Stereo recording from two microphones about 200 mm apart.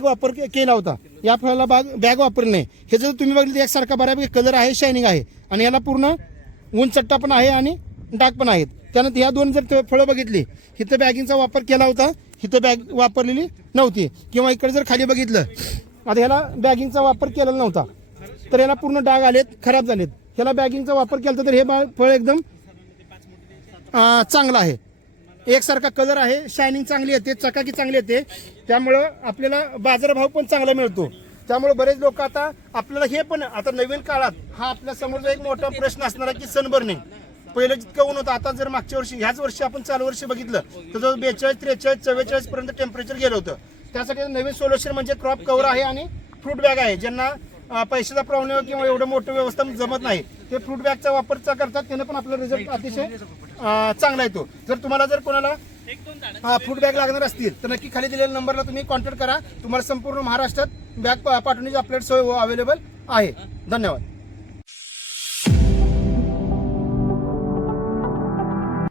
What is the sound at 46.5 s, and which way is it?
A man's voice, 5° left (ahead or behind).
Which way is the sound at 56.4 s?
15° left (ahead or behind).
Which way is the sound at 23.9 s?
30° right (ahead or behind).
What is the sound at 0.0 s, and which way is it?
A woman's voice, 35° right (ahead or behind).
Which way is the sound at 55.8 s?
40° left (ahead or behind).